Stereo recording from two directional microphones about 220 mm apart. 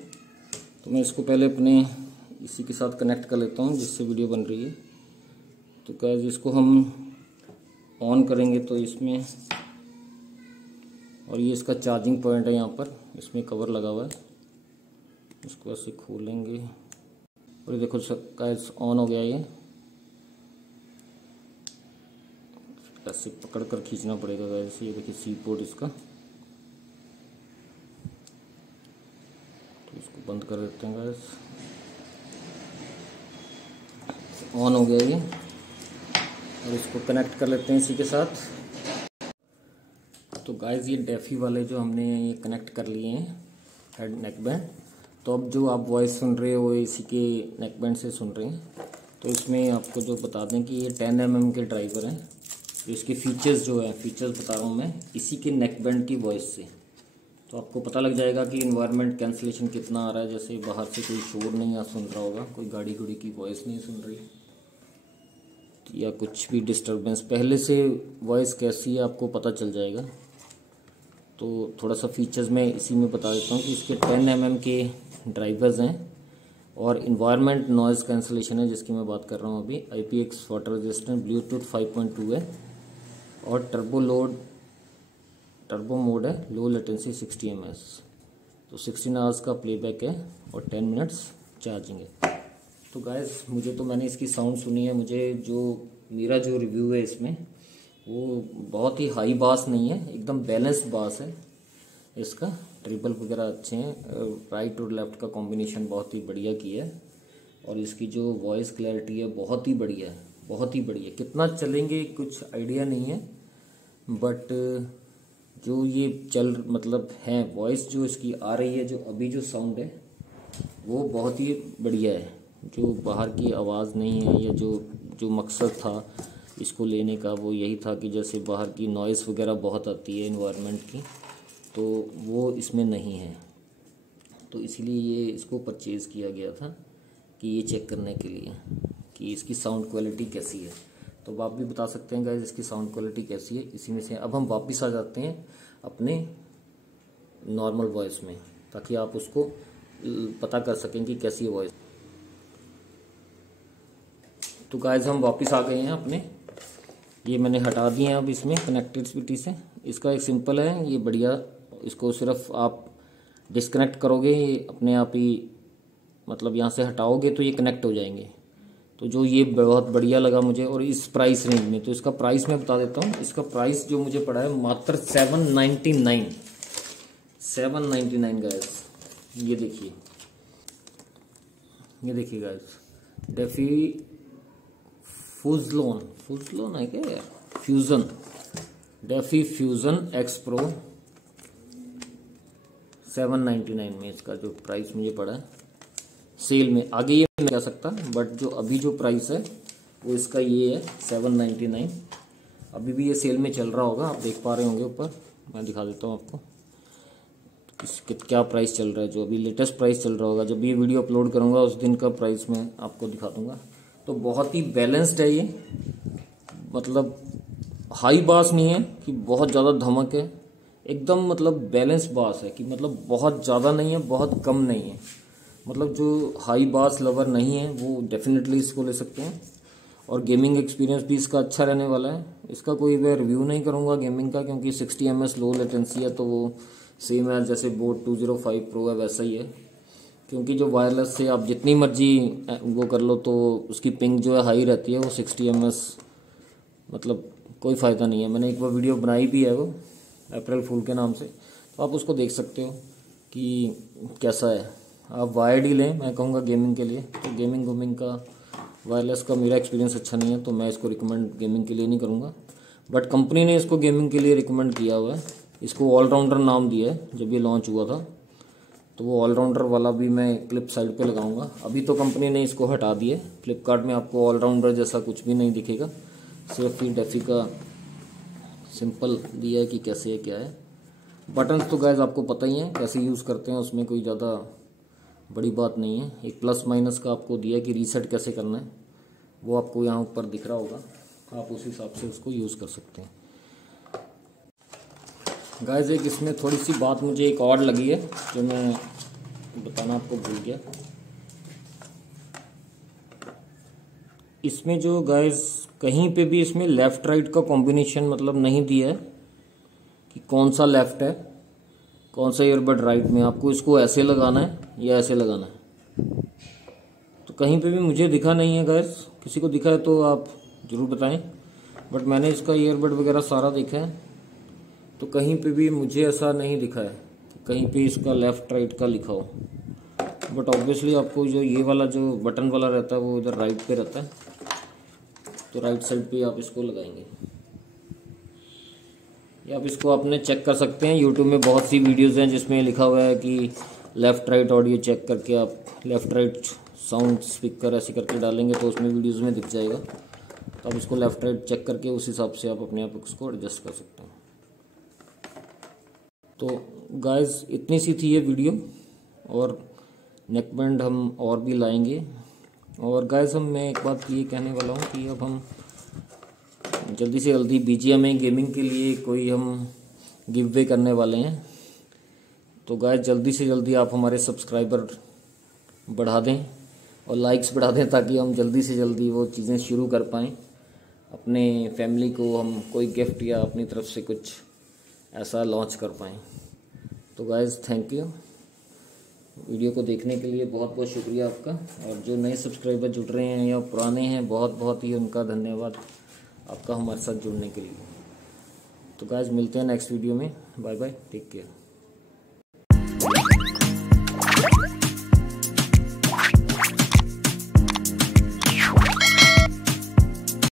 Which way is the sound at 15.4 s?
25° right (ahead or behind).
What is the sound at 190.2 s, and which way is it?
Speech, 10° right (ahead or behind).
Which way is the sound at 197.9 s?
Centre (ahead or behind).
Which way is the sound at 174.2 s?
15° left (ahead or behind).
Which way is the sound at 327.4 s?
25° right (ahead or behind).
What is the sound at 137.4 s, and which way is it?
Speech, 30° right (ahead or behind).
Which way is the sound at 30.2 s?
25° right (ahead or behind).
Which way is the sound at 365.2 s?
30° right (ahead or behind).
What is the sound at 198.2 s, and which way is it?
Speech, 15° right (ahead or behind).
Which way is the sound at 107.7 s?
35° right (ahead or behind).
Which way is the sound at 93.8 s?
30° right (ahead or behind).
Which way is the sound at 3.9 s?
30° right (ahead or behind).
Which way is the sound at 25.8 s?
20° right (ahead or behind).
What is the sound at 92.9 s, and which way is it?
Speech, 10° right (ahead or behind).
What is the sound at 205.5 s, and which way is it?
Speech, 25° right (ahead or behind).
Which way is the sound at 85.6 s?
20° right (ahead or behind).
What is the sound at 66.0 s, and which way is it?
Speech, 30° right (ahead or behind).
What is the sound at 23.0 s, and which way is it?
Speech, 20° right (ahead or behind).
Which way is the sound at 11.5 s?
15° right (ahead or behind).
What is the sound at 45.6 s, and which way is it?
Speech, 15° right (ahead or behind).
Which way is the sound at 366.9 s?
25° right (ahead or behind).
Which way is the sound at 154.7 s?
5° right (ahead or behind).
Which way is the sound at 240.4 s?
20° right (ahead or behind).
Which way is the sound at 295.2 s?
15° right (ahead or behind).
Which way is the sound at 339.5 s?
25° right (ahead or behind).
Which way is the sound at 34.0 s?
25° right (ahead or behind).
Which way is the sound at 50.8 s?
15° right (ahead or behind).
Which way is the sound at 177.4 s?
25° right (ahead or behind).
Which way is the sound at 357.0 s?
25° right (ahead or behind).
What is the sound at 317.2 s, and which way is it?
Speech, 25° right (ahead or behind).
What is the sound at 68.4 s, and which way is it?
Speech, 15° right (ahead or behind).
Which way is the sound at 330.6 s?
30° right (ahead or behind).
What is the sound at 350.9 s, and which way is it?
Speech, 15° right (ahead or behind).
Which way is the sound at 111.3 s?
15° right (ahead or behind).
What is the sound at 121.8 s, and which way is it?
Speech, 35° right (ahead or behind).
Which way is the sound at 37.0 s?
10° right (ahead or behind).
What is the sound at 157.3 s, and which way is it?
Speech, 25° right (ahead or behind).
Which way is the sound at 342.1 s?
30° right (ahead or behind).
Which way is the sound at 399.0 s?
15° right (ahead or behind).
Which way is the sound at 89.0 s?
20° right (ahead or behind).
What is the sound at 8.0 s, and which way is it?
A man's voice, 30° right (ahead or behind).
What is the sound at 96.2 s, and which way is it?
Speech, 40° right (ahead or behind).